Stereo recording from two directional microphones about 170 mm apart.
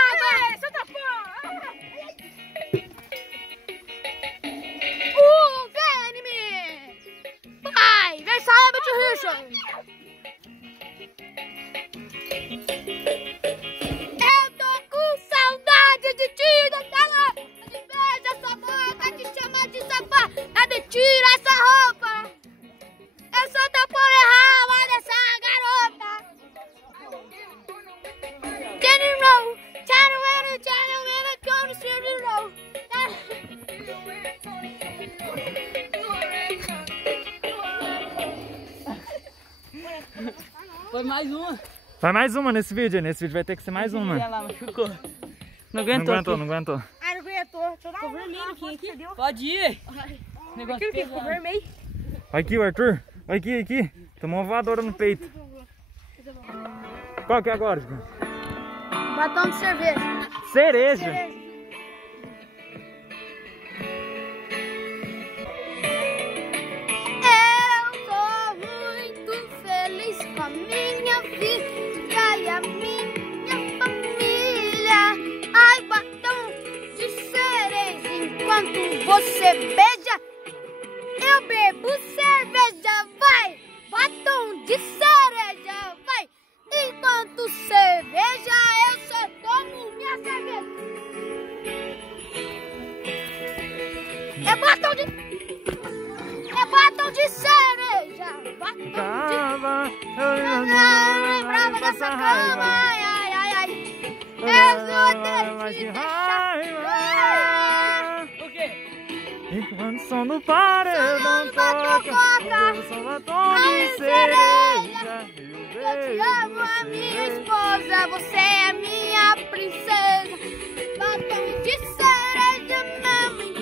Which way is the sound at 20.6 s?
Centre (ahead or behind).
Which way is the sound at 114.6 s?
25° right (ahead or behind).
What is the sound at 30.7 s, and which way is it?
Child singing, 40° right (ahead or behind).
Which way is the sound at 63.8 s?
65° right (ahead or behind).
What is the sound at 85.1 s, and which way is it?
Music, 25° right (ahead or behind).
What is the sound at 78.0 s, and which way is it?
Music, 55° right (ahead or behind).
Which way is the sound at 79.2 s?
45° right (ahead or behind).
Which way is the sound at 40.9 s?
25° left (ahead or behind).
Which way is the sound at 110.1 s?
15° right (ahead or behind).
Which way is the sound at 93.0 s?
45° right (ahead or behind).